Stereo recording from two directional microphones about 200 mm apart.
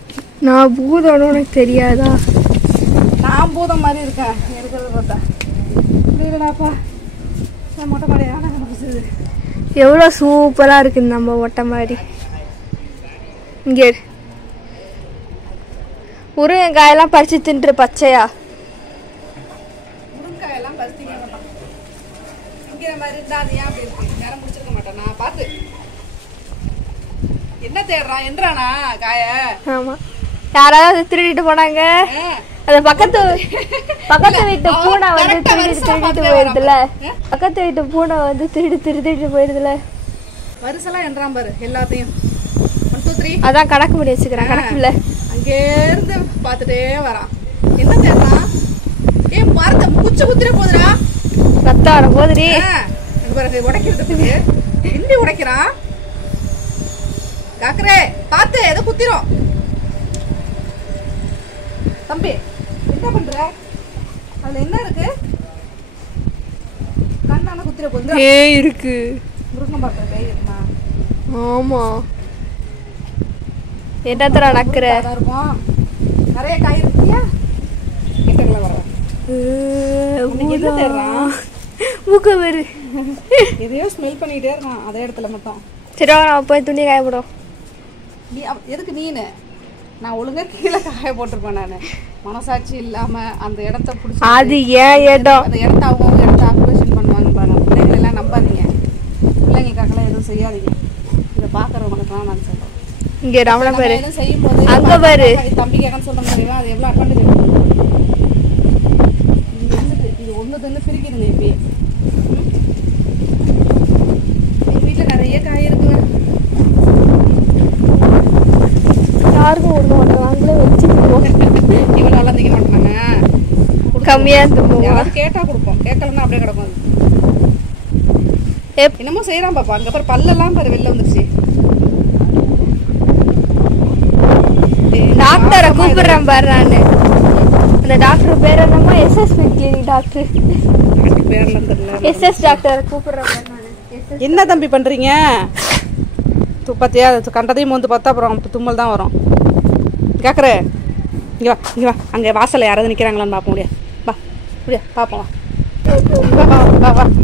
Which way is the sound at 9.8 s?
5° right (ahead or behind).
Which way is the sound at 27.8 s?
35° right (ahead or behind).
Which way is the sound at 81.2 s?
10° left (ahead or behind).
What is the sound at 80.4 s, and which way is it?
A woman's voice, 30° left (ahead or behind).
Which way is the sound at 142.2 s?
5° right (ahead or behind).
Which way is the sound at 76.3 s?
10° left (ahead or behind).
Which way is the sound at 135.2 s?
5° left (ahead or behind).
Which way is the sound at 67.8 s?
5° left (ahead or behind).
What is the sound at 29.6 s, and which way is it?
A woman's voice, 10° left (ahead or behind).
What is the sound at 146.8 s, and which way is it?
Speech, 5° right (ahead or behind).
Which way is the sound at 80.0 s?
10° left (ahead or behind).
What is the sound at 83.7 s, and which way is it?
A woman's voice, 30° left (ahead or behind).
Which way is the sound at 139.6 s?
15° right (ahead or behind).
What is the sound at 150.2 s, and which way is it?
Speech, centre (ahead or behind).